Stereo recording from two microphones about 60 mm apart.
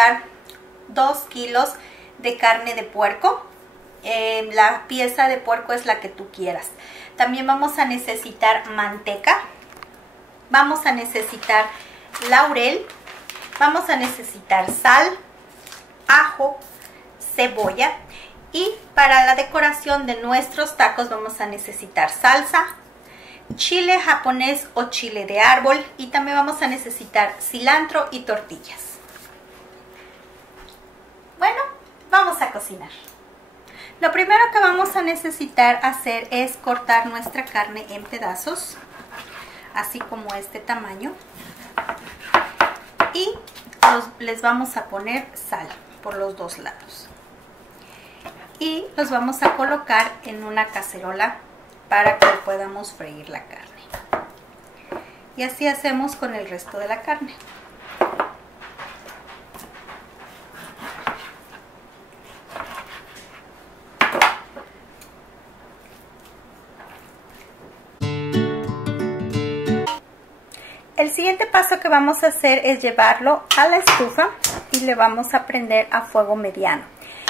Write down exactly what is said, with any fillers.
dos kilos de carne de puerco. Eh, la pieza de puerco es la que tú quieras. También vamos a necesitar manteca. Vamos a necesitar laurel. Vamos a necesitar sal, ajo, cebolla. Y para la decoración de nuestros tacos vamos a necesitar salsa, chile japonés o chile de árbol, y también vamos a necesitar cilantro y tortillas. Bueno, vamos a cocinar. Lo primero que vamos a necesitar hacer es cortar nuestra carne en pedazos, así como este tamaño, y los, les vamos a poner sal por los dos lados. Y los vamos a colocar en una cacerola para que podamos freír la carne. Y así hacemos con el resto de la carne. El siguiente paso que vamos a hacer es llevarlo a la estufa y le vamos a prender a fuego mediano.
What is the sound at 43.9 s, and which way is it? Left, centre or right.
Speech, centre.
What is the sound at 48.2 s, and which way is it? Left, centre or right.
Speech, centre.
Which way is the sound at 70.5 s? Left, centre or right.
Left.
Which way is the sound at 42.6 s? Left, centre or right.
Right.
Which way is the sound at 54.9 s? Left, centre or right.
Centre.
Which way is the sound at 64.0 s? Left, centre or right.
Centre.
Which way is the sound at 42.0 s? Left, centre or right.
Centre.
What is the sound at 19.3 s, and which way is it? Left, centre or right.
Speech, centre.